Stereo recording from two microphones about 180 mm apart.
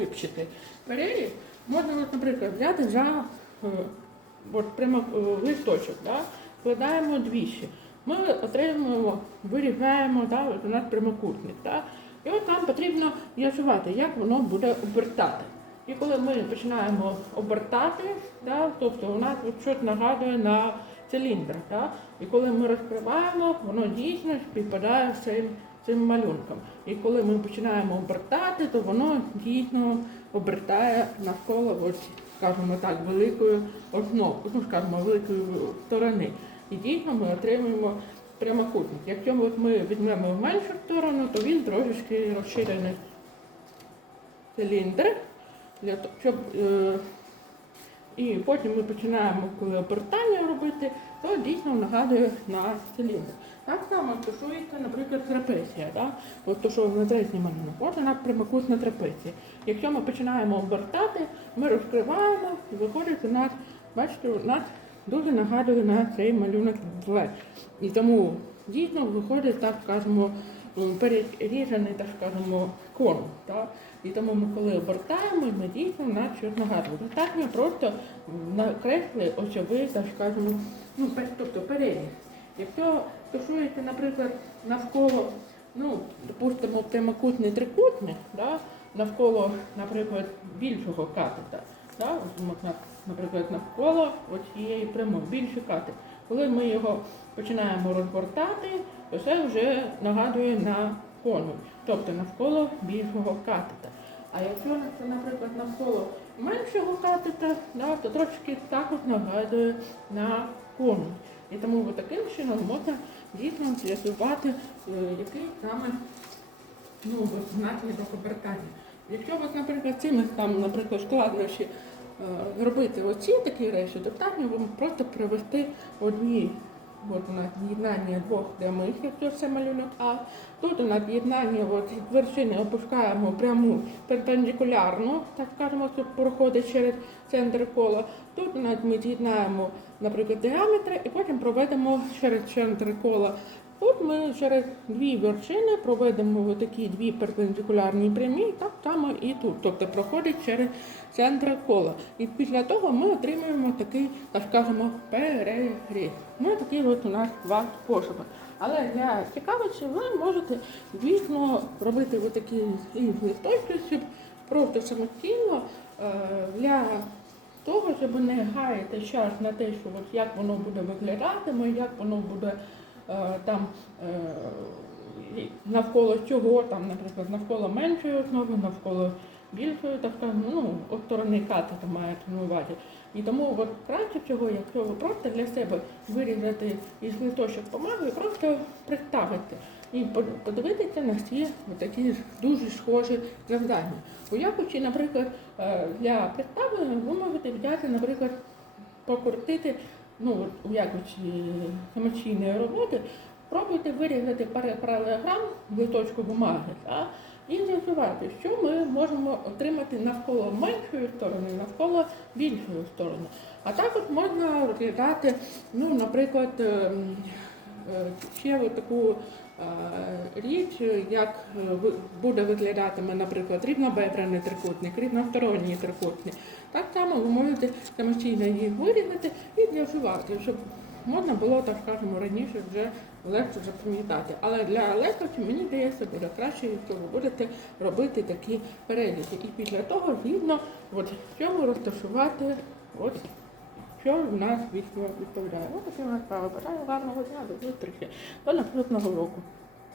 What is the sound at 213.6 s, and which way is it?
Speech, 50° right (ahead or behind).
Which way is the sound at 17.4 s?
40° right (ahead or behind).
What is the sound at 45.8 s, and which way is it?
A woman's voice, 60° right (ahead or behind).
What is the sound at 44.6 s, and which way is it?
Speech, 55° right (ahead or behind).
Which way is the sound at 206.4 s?
45° right (ahead or behind).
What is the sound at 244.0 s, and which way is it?
A woman's voice, 55° right (ahead or behind).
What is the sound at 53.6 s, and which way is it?
A woman's voice, 70° right (ahead or behind).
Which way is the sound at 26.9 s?
45° right (ahead or behind).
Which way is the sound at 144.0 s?
40° right (ahead or behind).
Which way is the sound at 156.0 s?
45° right (ahead or behind).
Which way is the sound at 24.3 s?
50° right (ahead or behind).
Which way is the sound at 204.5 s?
45° right (ahead or behind).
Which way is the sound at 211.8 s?
45° right (ahead or behind).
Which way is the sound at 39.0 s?
55° right (ahead or behind).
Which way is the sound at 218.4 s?
60° right (ahead or behind).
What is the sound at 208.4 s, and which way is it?
A woman's voice, 45° right (ahead or behind).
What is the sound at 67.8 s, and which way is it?
Speech, 50° right (ahead or behind).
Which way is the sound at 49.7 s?
45° right (ahead or behind).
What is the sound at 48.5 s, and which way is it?
Speech, 45° right (ahead or behind).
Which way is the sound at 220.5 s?
60° right (ahead or behind).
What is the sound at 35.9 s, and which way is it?
Speech, 55° right (ahead or behind).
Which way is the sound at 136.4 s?
50° right (ahead or behind).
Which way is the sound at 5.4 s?
45° right (ahead or behind).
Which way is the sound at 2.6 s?
55° right (ahead or behind).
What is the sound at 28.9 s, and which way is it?
Speech, 50° right (ahead or behind).